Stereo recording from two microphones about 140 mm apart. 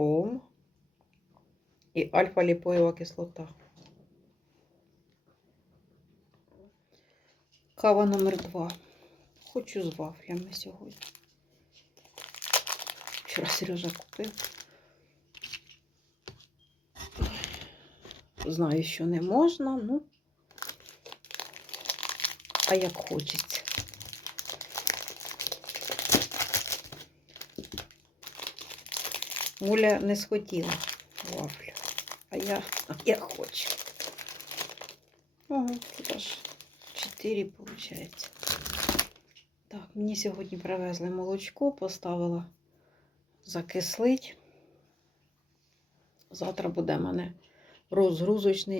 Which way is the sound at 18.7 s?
5° right (ahead or behind).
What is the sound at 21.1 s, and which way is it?
Crumpling, 10° left (ahead or behind).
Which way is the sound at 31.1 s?
10° left (ahead or behind).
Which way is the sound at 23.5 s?
15° left (ahead or behind).